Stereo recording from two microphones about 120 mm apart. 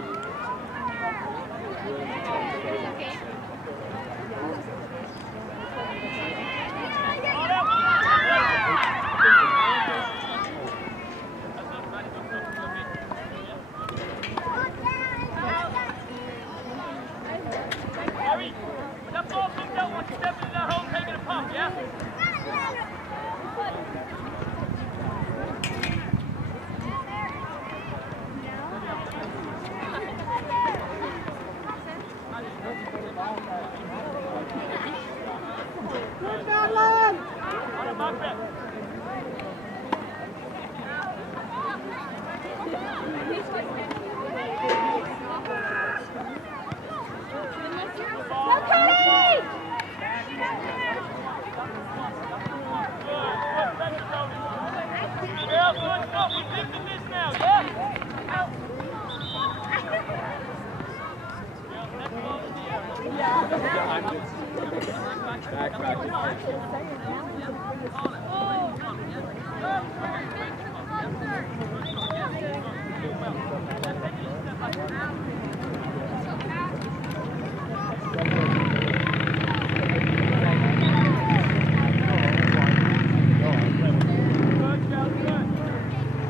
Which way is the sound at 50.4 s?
Centre (ahead or behind).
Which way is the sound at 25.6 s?
20° left (ahead or behind).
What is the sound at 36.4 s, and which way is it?
Boat, 25° right (ahead or behind).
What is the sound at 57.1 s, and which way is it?
Music, 15° right (ahead or behind).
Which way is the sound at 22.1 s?
25° left (ahead or behind).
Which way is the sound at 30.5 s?
20° left (ahead or behind).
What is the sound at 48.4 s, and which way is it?
Run, 30° right (ahead or behind).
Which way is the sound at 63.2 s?
30° left (ahead or behind).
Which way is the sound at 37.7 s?
5° right (ahead or behind).